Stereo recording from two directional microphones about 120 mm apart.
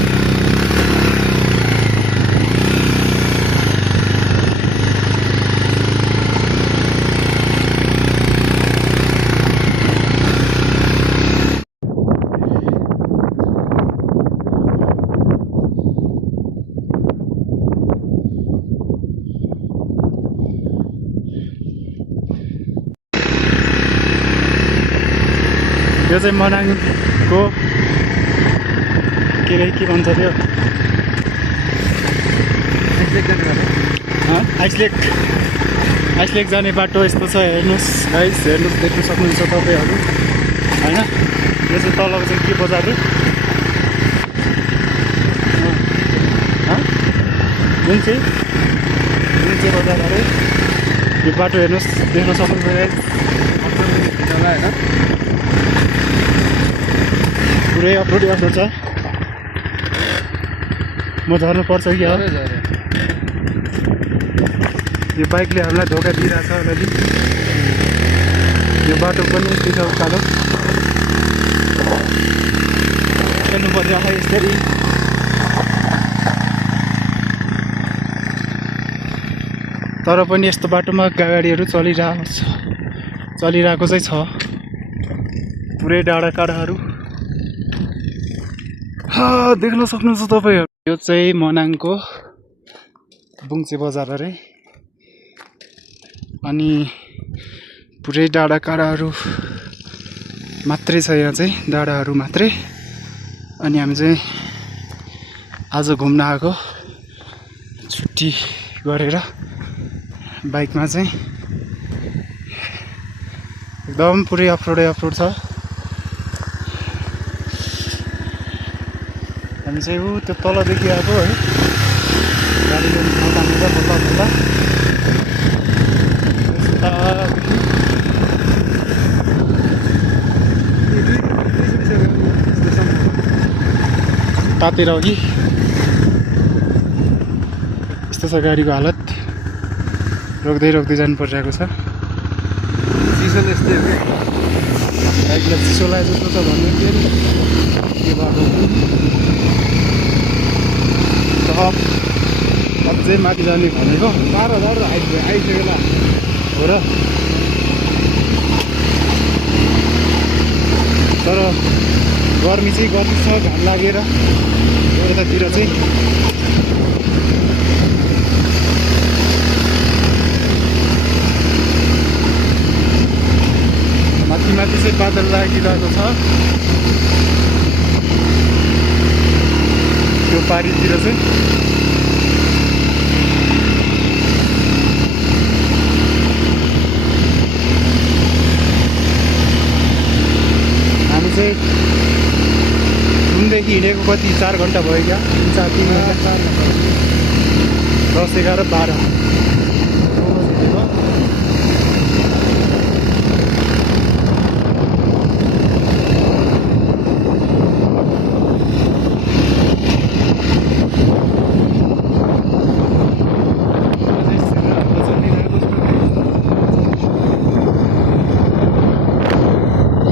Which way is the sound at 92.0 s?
30° right (ahead or behind).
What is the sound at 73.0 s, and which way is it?
Vehicle, 50° right (ahead or behind).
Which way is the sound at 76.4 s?
20° right (ahead or behind).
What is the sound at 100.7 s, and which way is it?
Speech, 20° right (ahead or behind).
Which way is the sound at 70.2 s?
20° right (ahead or behind).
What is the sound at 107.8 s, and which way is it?
Speech, 60° right (ahead or behind).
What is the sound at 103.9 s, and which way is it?
Speech, 30° right (ahead or behind).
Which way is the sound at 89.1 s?
25° right (ahead or behind).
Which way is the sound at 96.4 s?
10° right (ahead or behind).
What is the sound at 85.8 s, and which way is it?
Speech, 15° right (ahead or behind).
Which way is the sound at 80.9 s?
45° right (ahead or behind).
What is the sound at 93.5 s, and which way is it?
Speech, 35° right (ahead or behind).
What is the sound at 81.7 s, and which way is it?
Speech, 45° right (ahead or behind).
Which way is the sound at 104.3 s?
45° right (ahead or behind).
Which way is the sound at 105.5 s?
30° right (ahead or behind).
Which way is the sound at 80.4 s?
60° right (ahead or behind).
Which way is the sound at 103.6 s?
15° right (ahead or behind).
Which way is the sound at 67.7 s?
60° right (ahead or behind).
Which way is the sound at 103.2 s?
30° right (ahead or behind).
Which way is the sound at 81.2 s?
30° right (ahead or behind).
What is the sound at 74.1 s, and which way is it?
Vehicle, 45° right (ahead or behind).